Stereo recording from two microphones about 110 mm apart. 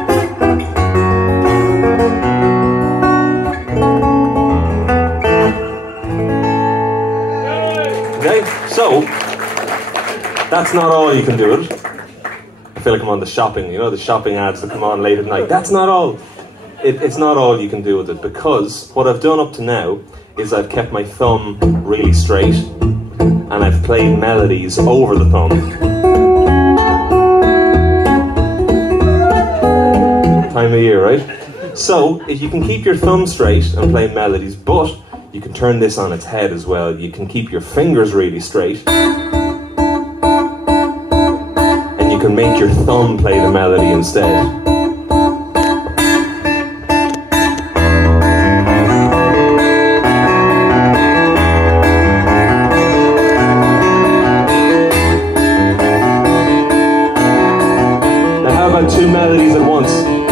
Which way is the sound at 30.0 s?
35° right (ahead or behind).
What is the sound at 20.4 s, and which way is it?
Speech, 35° right (ahead or behind).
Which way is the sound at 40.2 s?
30° right (ahead or behind).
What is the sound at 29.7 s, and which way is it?
Music, 45° right (ahead or behind).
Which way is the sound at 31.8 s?
35° right (ahead or behind).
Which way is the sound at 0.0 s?
25° right (ahead or behind).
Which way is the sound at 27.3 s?
35° right (ahead or behind).